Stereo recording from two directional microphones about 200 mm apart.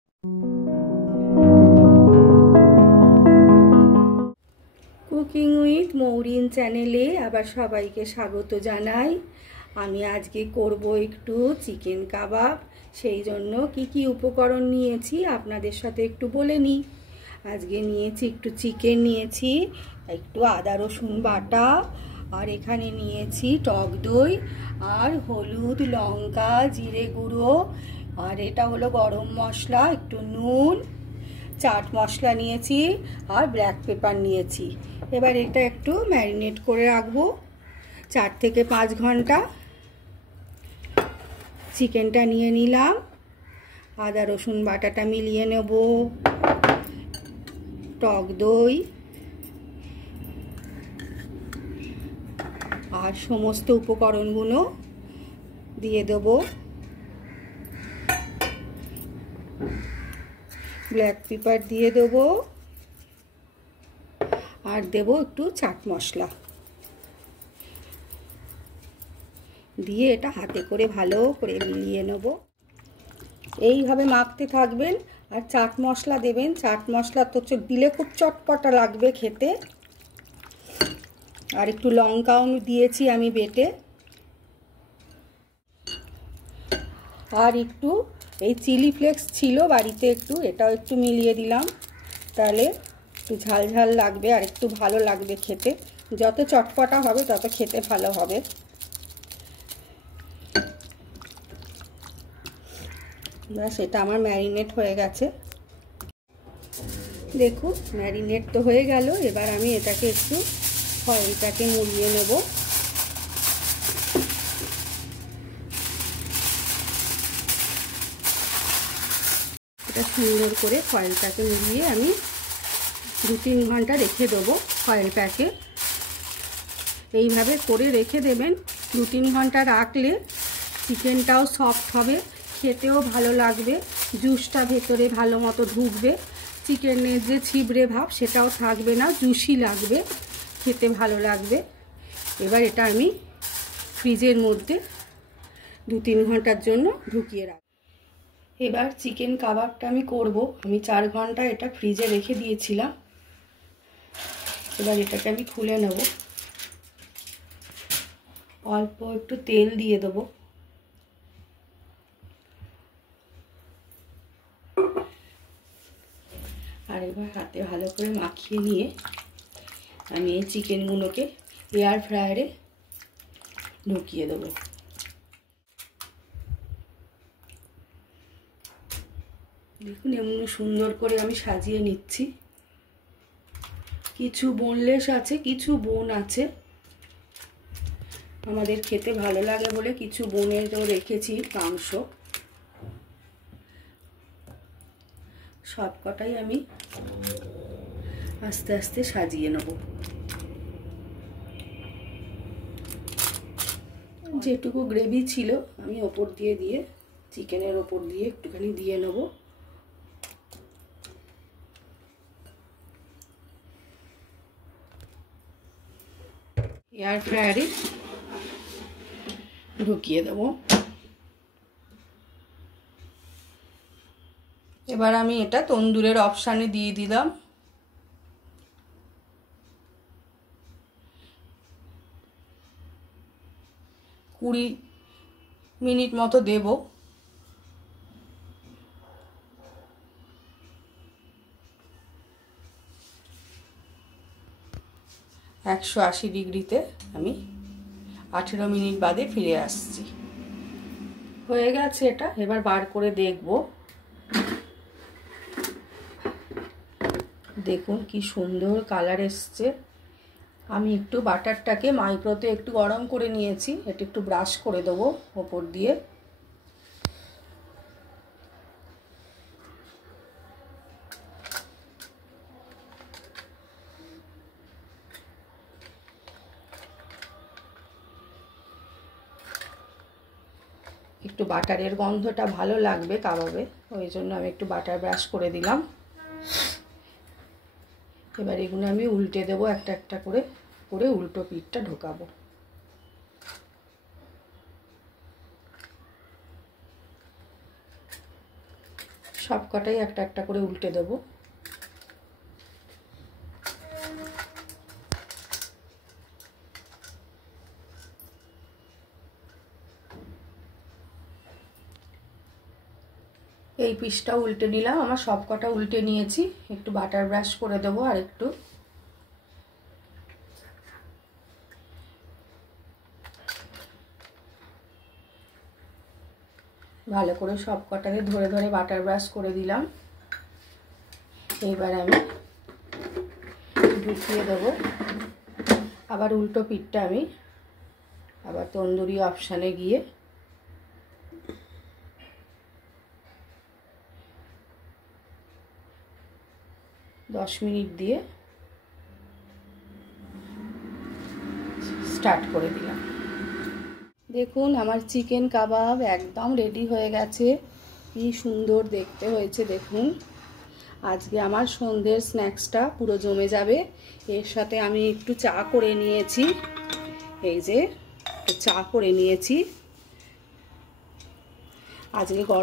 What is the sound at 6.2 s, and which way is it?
A woman's voice, 40° right (ahead or behind).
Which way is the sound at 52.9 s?
40° right (ahead or behind).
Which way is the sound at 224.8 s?
Centre (ahead or behind).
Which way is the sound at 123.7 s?
45° right (ahead or behind).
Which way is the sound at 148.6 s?
35° right (ahead or behind).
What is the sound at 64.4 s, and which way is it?
Speech, 40° right (ahead or behind).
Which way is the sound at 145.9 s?
40° right (ahead or behind).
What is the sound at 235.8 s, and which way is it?
A woman's voice, centre (ahead or behind).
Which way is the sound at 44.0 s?
40° right (ahead or behind).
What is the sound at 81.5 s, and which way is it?
Speech, 35° right (ahead or behind).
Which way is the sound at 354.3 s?
20° left (ahead or behind).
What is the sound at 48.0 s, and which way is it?
Speech, 40° right (ahead or behind).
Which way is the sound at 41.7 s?
45° right (ahead or behind).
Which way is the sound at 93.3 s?
25° right (ahead or behind).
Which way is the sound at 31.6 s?
35° right (ahead or behind).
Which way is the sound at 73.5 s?
30° right (ahead or behind).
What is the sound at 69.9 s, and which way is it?
Speech, 40° right (ahead or behind).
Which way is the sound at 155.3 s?
35° right (ahead or behind).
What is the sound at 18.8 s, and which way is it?
A woman's voice, 35° right (ahead or behind).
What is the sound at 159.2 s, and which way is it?
Speech, 35° right (ahead or behind).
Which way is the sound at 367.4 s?
30° left (ahead or behind).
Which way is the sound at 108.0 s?
50° right (ahead or behind).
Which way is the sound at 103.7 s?
35° right (ahead or behind).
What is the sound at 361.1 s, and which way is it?
A woman's voice, 25° left (ahead or behind).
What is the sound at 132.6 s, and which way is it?
Speech, 60° right (ahead or behind).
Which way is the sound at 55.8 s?
40° right (ahead or behind).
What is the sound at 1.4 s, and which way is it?
Music, centre (ahead or behind).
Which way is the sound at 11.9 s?
45° right (ahead or behind).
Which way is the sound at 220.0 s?
45° right (ahead or behind).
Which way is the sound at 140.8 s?
60° right (ahead or behind).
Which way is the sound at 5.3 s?
45° right (ahead or behind).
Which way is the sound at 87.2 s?
25° right (ahead or behind).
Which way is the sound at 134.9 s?
60° right (ahead or behind).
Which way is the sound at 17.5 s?
55° right (ahead or behind).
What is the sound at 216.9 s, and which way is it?
A woman's voice, 45° right (ahead or behind).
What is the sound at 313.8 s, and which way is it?
A woman's voice, 10° right (ahead or behind).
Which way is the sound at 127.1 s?
55° right (ahead or behind).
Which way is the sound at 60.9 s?
40° right (ahead or behind).